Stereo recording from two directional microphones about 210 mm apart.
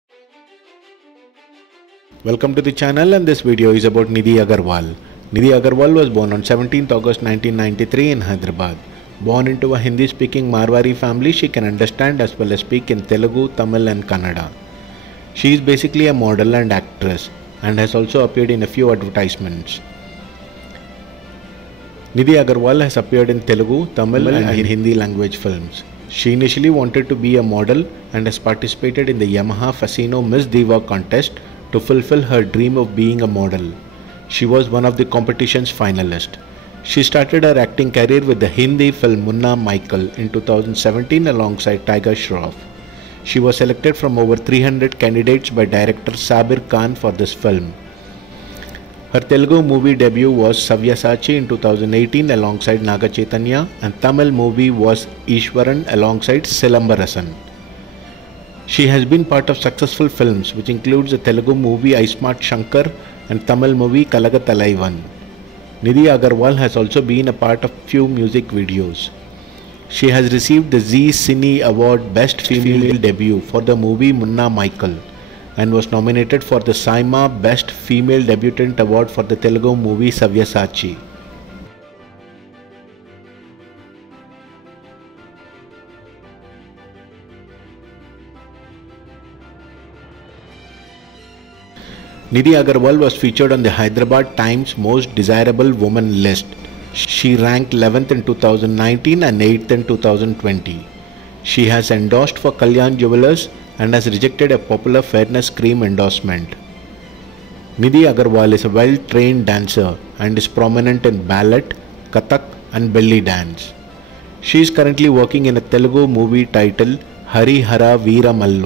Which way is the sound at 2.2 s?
50° right (ahead or behind).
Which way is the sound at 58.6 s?
55° right (ahead or behind).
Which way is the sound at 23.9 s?
55° right (ahead or behind).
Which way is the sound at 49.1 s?
55° right (ahead or behind).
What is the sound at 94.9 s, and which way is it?
A man's voice, 55° right (ahead or behind).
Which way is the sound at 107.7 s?
55° right (ahead or behind).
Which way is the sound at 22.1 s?
55° right (ahead or behind).